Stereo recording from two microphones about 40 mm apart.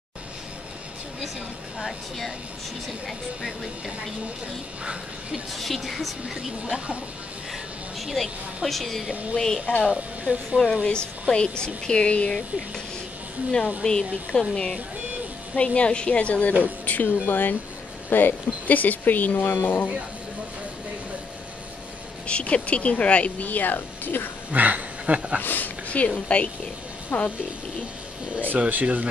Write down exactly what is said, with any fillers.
So this is Katya. She's an expert with the binky. She does really well. She like pushes it way out. Her form is quite superior. No, baby, come here. Right now she has a little tube on, but this is pretty normal. She kept taking her I V out too. She didn't like it. Oh, baby. Like, so she doesn't have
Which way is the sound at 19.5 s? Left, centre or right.
Left.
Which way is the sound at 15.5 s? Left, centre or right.
Left.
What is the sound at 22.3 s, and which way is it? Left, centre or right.
Speech, left.